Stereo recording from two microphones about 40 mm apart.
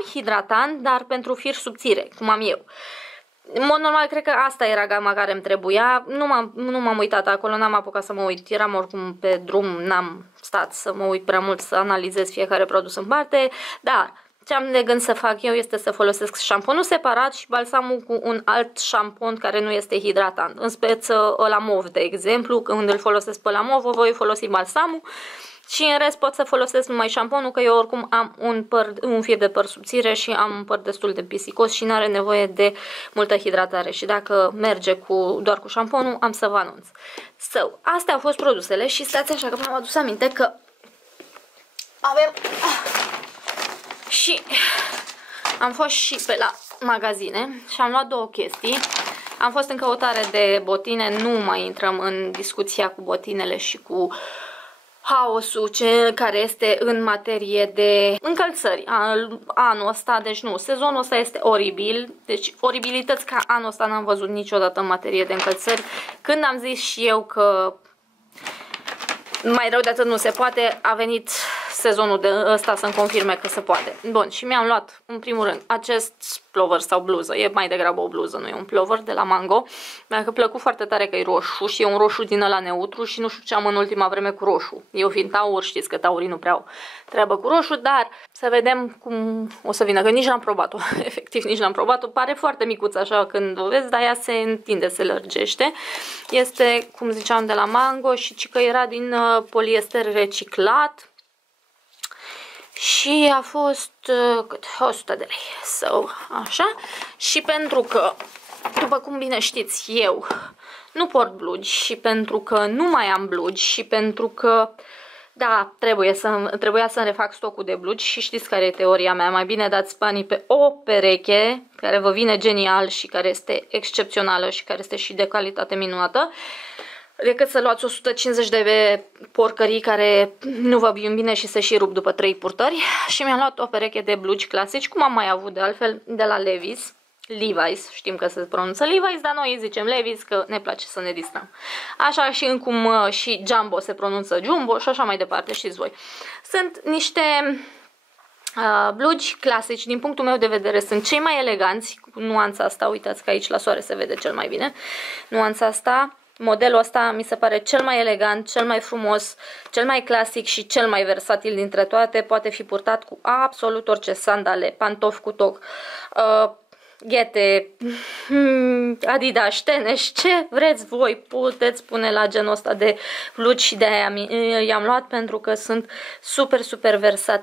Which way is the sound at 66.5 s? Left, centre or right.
Centre.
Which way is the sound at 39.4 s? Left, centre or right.
Left.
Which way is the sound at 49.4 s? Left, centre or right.
Left.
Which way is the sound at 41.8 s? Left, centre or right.
Left.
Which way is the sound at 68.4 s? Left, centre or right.
Centre.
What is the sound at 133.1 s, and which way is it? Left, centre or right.
A woman's voice, centre.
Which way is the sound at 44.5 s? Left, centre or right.
Left.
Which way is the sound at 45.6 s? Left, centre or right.
Left.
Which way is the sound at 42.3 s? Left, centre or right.
Left.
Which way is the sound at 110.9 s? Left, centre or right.
Centre.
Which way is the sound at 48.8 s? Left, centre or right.
Centre.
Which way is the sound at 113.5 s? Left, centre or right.
Centre.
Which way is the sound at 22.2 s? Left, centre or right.
Centre.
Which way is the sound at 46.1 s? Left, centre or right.
Centre.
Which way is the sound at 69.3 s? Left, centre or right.
Centre.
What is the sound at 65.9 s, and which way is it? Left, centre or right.
Speech, centre.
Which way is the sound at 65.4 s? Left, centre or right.
Centre.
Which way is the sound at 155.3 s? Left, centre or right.
Centre.